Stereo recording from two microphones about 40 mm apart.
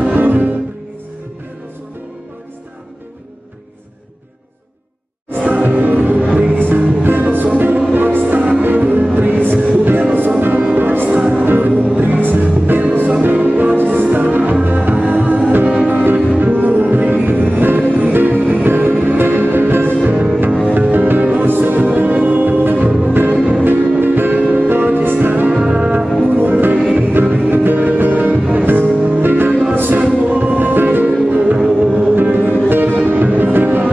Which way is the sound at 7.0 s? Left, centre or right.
Right.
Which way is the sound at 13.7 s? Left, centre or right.
Right.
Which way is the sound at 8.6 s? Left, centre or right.
Right.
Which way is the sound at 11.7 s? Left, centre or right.
Right.